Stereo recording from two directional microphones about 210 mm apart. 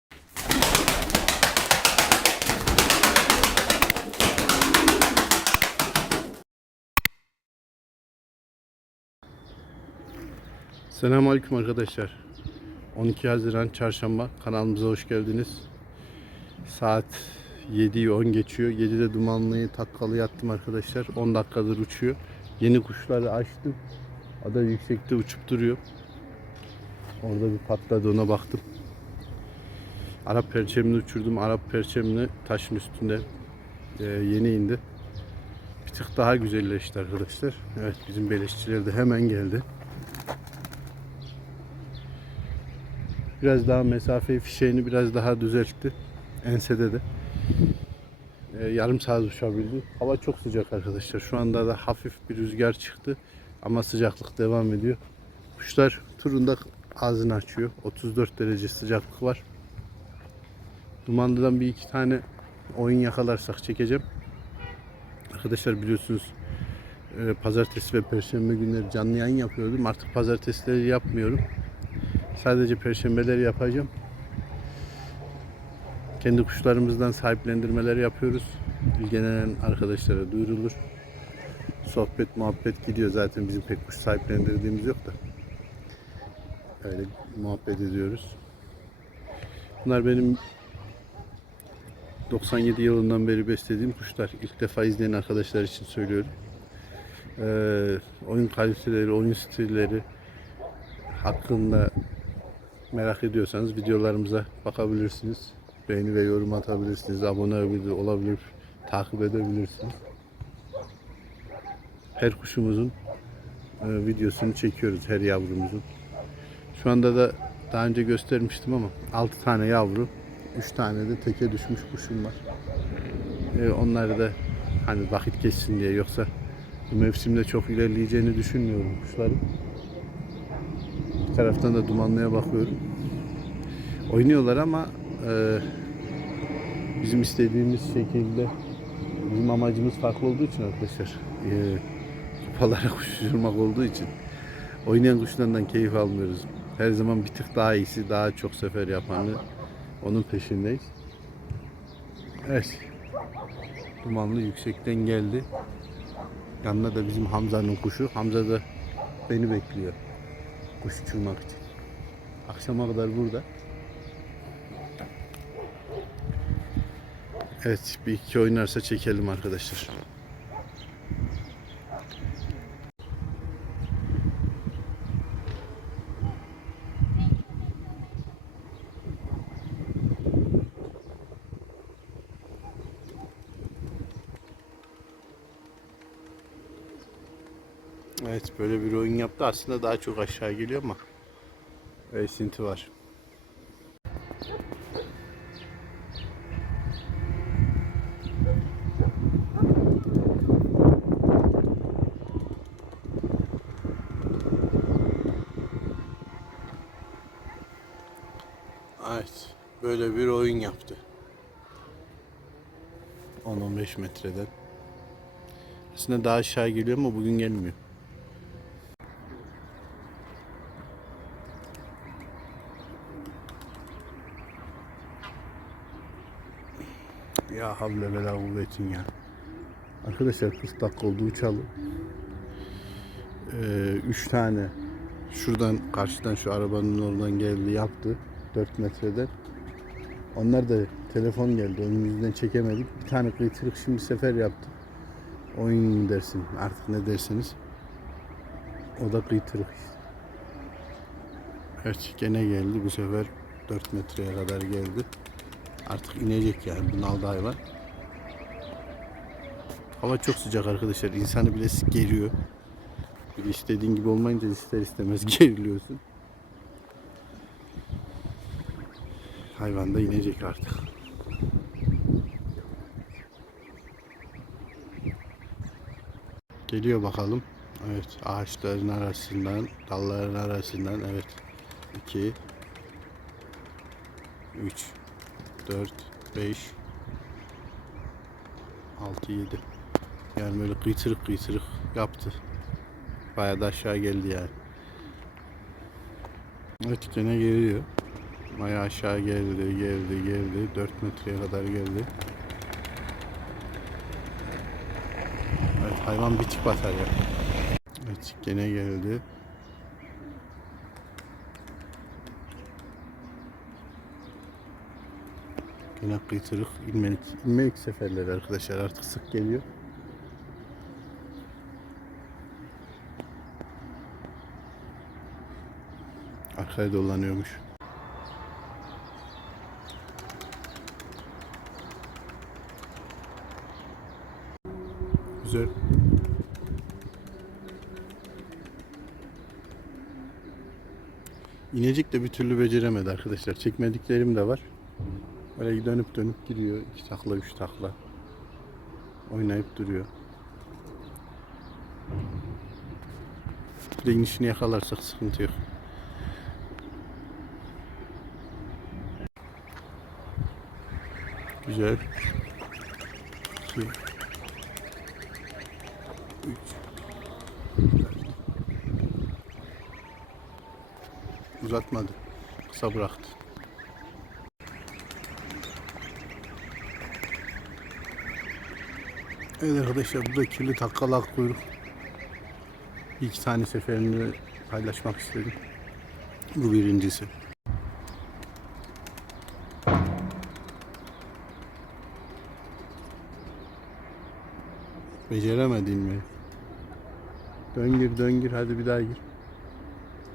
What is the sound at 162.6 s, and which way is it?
A man's voice, 15° right (ahead or behind).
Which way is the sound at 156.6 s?
10° right (ahead or behind).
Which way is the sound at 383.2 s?
Centre (ahead or behind).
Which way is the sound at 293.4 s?
5° right (ahead or behind).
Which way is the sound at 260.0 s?
10° left (ahead or behind).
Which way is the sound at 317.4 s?
20° left (ahead or behind).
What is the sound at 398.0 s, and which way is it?
Speech, 15° left (ahead or behind).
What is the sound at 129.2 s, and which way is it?
Speech, 15° left (ahead or behind).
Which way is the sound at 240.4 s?
15° left (ahead or behind).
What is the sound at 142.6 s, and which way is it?
A man's voice, 10° right (ahead or behind).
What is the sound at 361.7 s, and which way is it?
Speech, 5° right (ahead or behind).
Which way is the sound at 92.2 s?
10° right (ahead or behind).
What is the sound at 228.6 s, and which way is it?
Speech, 15° left (ahead or behind).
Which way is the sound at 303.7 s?
55° right (ahead or behind).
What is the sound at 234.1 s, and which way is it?
Speech, 15° left (ahead or behind).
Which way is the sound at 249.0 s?
10° left (ahead or behind).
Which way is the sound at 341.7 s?
Centre (ahead or behind).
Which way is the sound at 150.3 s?
5° left (ahead or behind).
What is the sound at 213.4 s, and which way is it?
Speech, 10° right (ahead or behind).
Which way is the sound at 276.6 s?
Centre (ahead or behind).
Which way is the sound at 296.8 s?
Centre (ahead or behind).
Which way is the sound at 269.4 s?
Centre (ahead or behind).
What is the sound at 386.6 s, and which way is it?
Speech, 5° left (ahead or behind).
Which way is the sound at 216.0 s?
5° right (ahead or behind).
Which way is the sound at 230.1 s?
15° left (ahead or behind).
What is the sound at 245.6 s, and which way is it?
A man's voice, 15° left (ahead or behind).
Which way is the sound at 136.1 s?
45° right (ahead or behind).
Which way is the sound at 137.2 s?
Centre (ahead or behind).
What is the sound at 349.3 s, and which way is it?
Speech, 10° right (ahead or behind).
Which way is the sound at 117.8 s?
5° right (ahead or behind).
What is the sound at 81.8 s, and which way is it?
Speech, 10° right (ahead or behind).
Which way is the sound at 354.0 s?
10° right (ahead or behind).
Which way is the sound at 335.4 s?
10° right (ahead or behind).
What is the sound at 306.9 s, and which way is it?
Vehicle, 30° right (ahead or behind).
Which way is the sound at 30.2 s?
10° right (ahead or behind).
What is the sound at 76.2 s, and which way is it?
Speech, 5° right (ahead or behind).